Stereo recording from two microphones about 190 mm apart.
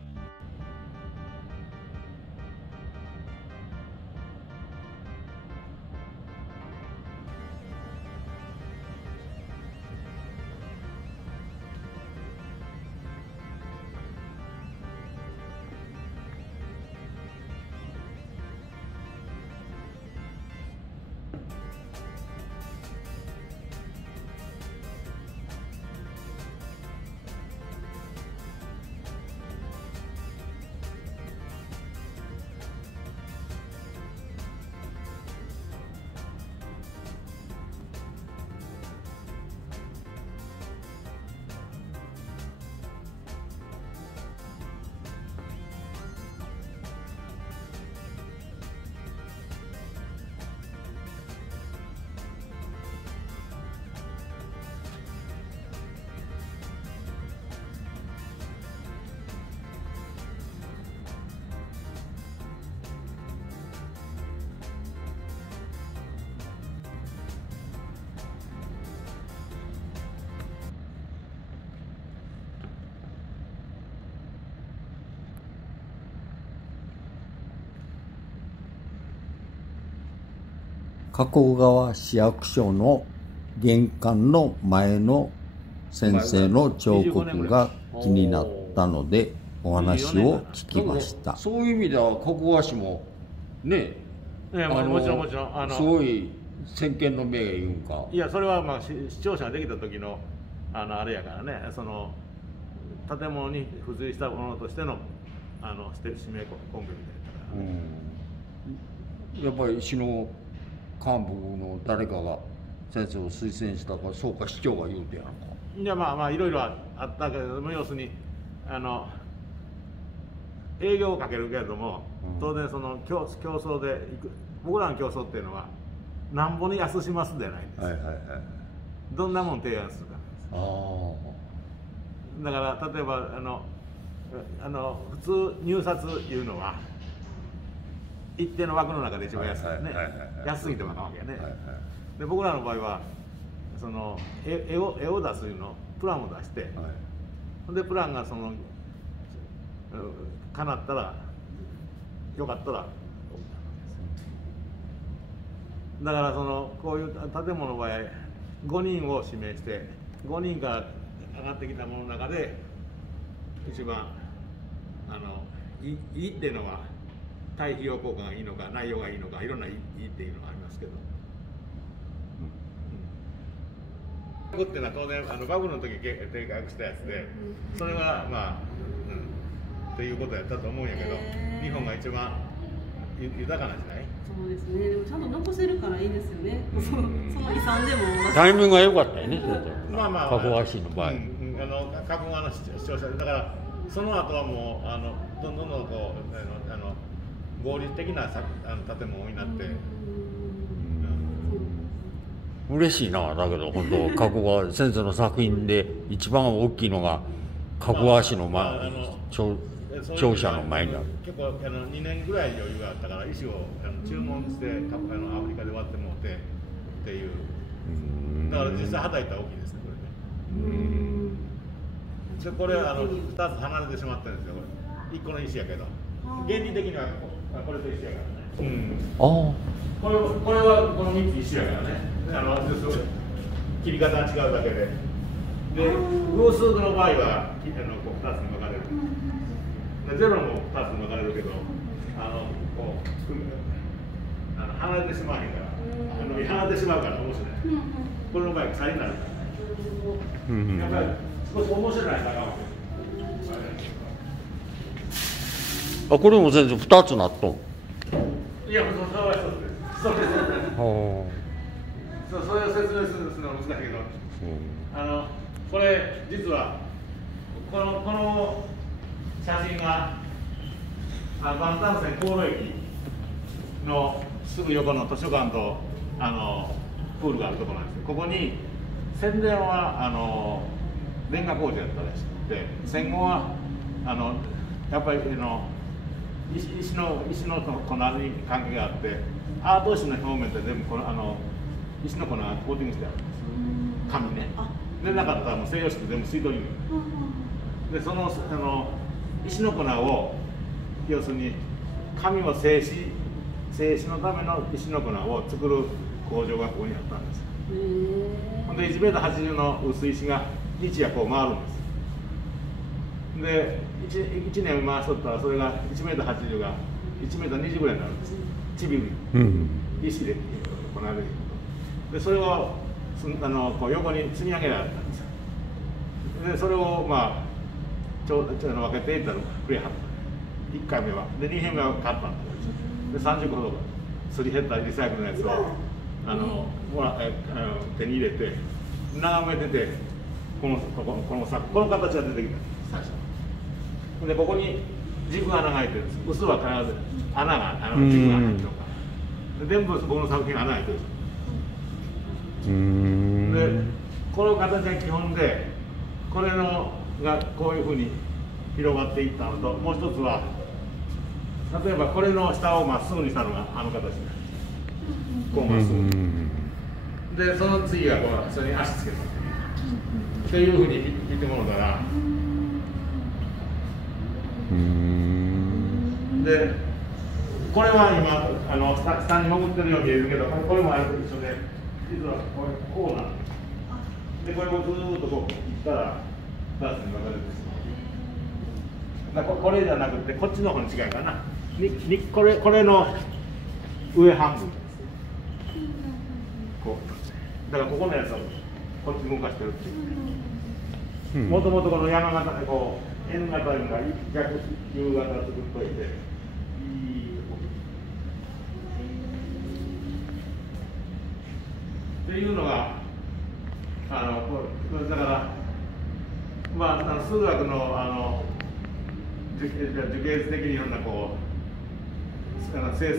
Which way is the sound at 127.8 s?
65° right (ahead or behind).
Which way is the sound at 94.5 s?
5° right (ahead or behind).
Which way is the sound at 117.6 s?
10° right (ahead or behind).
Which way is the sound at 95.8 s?
55° right (ahead or behind).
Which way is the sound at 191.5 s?
45° left (ahead or behind).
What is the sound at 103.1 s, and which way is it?
A man's voice, 10° right (ahead or behind).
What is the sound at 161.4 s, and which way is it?
A man's voice, 60° right (ahead or behind).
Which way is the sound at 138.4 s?
15° right (ahead or behind).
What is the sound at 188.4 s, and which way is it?
A man's voice, 5° right (ahead or behind).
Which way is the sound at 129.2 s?
15° right (ahead or behind).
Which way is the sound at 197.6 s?
50° left (ahead or behind).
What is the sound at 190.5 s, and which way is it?
Speech, 10° left (ahead or behind).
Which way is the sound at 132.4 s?
10° right (ahead or behind).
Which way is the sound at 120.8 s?
10° right (ahead or behind).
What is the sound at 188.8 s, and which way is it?
Speech, 5° left (ahead or behind).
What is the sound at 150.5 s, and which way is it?
Speech, 15° right (ahead or behind).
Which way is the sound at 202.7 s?
10° right (ahead or behind).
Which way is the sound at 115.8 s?
5° right (ahead or behind).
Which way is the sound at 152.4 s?
15° right (ahead or behind).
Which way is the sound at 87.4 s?
20° left (ahead or behind).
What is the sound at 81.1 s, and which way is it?
Speech, 20° left (ahead or behind).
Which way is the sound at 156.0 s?
15° right (ahead or behind).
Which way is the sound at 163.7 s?
75° right (ahead or behind).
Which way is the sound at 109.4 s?
60° right (ahead or behind).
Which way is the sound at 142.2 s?
10° right (ahead or behind).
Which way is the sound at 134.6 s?
15° right (ahead or behind).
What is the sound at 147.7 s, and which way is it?
Speech, 15° right (ahead or behind).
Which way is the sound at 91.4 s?
50° right (ahead or behind).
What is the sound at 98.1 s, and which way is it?
A man's voice, 5° right (ahead or behind).